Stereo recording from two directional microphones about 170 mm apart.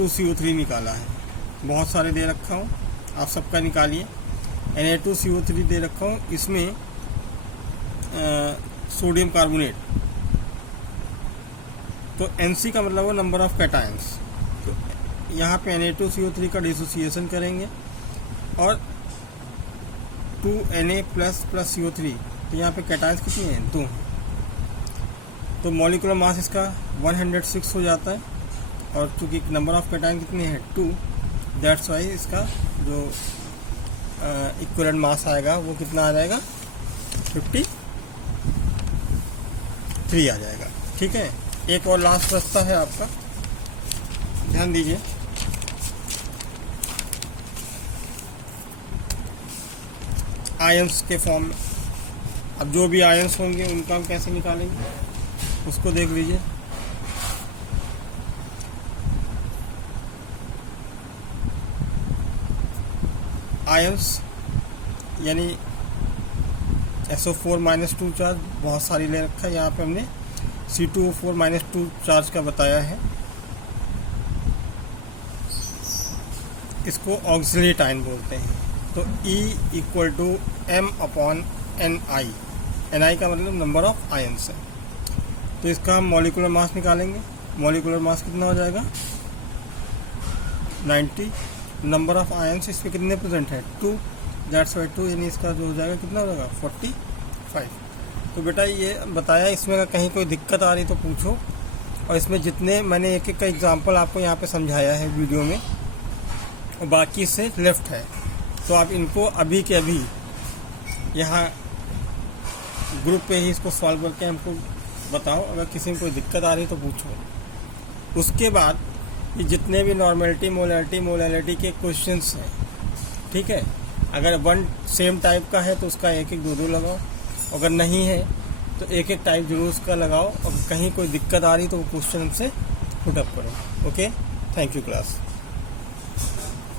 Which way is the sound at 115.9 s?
50° left (ahead or behind).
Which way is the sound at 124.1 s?
60° left (ahead or behind).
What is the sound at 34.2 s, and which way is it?
Speech, 60° left (ahead or behind).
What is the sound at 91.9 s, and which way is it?
Speech, 65° left (ahead or behind).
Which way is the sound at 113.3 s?
65° left (ahead or behind).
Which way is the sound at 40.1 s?
65° left (ahead or behind).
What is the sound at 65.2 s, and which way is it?
Speech, 60° left (ahead or behind).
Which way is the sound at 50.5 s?
60° left (ahead or behind).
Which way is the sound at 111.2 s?
65° left (ahead or behind).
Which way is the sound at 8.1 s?
65° left (ahead or behind).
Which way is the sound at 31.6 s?
60° left (ahead or behind).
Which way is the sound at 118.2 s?
60° left (ahead or behind).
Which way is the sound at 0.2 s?
65° left (ahead or behind).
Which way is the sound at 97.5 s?
60° left (ahead or behind).